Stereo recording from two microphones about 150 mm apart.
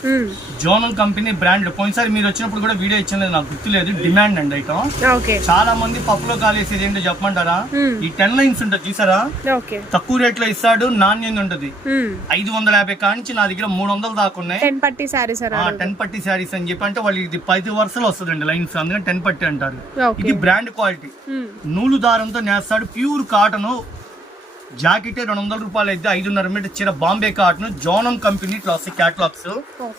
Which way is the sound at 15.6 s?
Centre (ahead or behind).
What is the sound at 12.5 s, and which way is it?
A man's voice, centre (ahead or behind).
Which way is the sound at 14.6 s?
15° right (ahead or behind).